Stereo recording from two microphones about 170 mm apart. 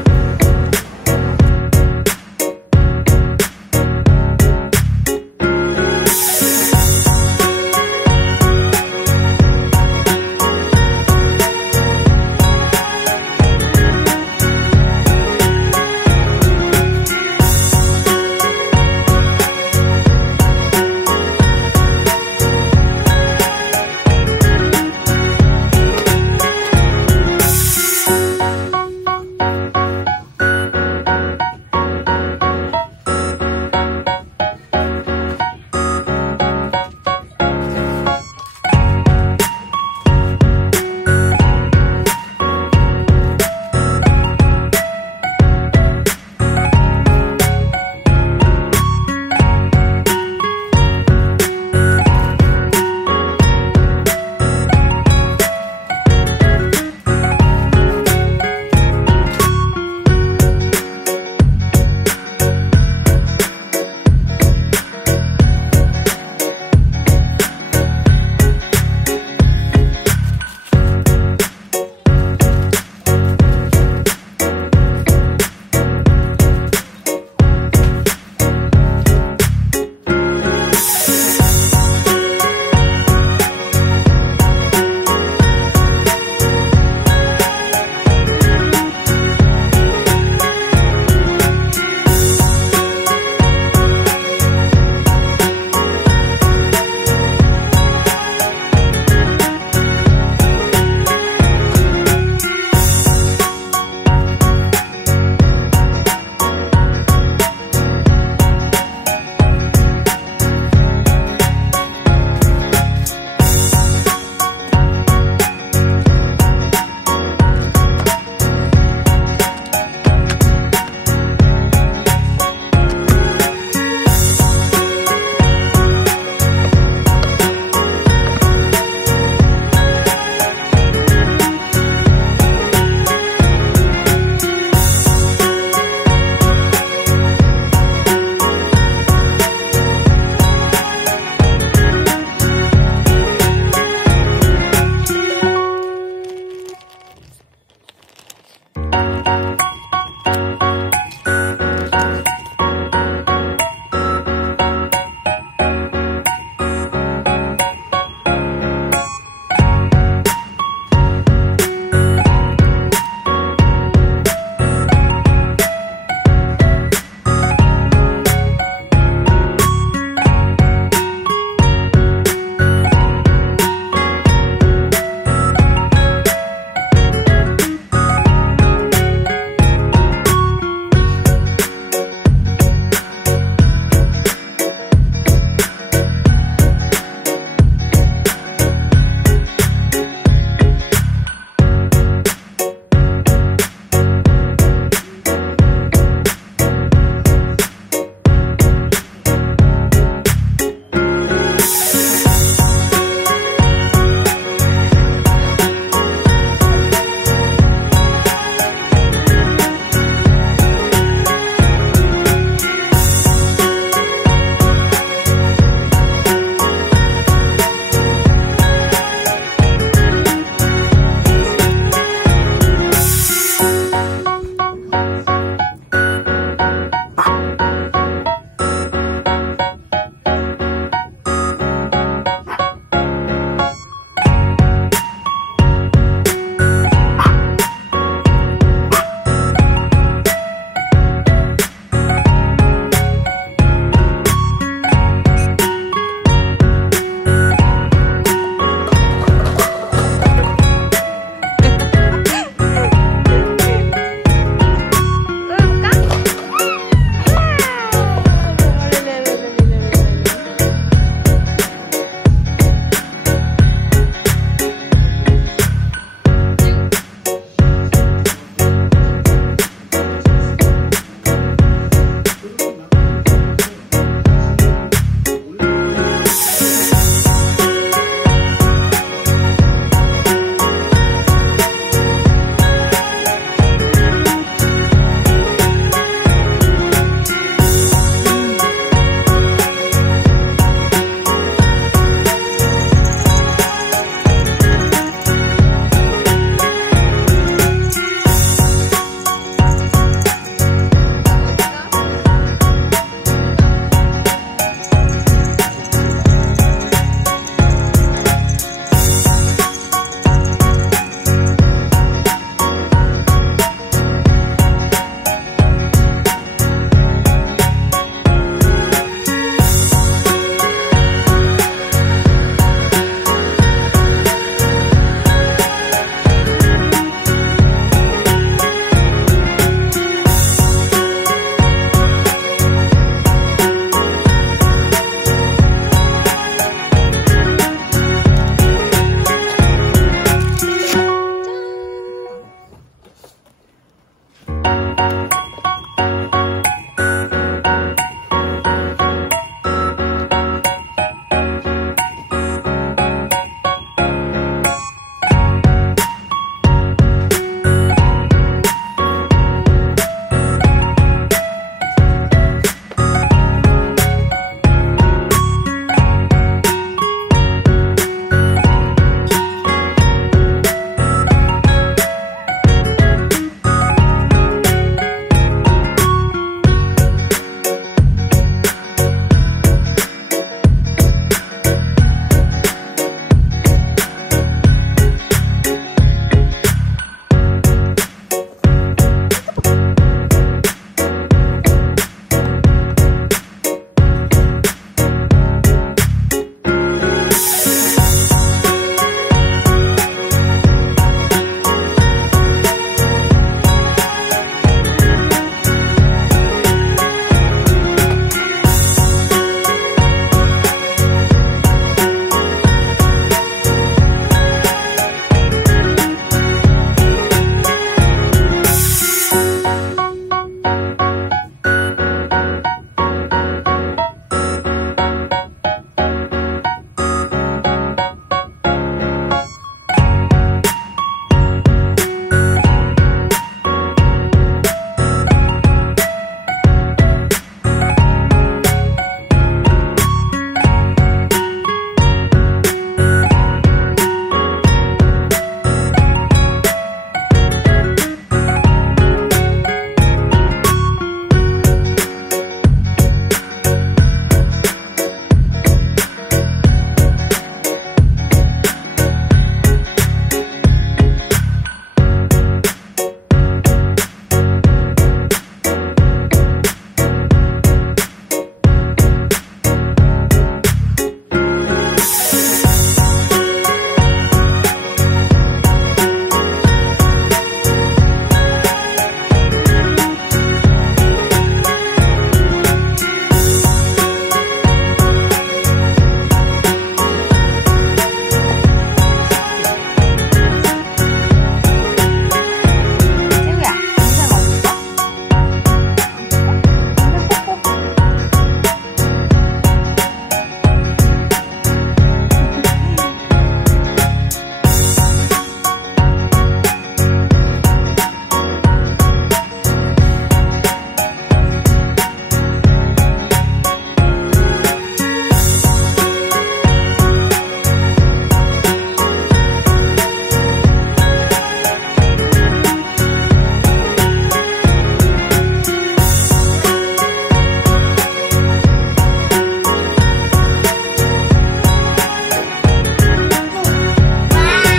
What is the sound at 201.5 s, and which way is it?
Music, centre (ahead or behind).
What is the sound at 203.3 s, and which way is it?
Music, 15° right (ahead or behind).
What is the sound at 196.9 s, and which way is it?
Music, centre (ahead or behind).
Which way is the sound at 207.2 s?
15° left (ahead or behind).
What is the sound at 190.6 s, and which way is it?
Music, centre (ahead or behind).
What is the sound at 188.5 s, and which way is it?
Music, 15° right (ahead or behind).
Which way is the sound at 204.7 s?
10° left (ahead or behind).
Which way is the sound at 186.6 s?
Centre (ahead or behind).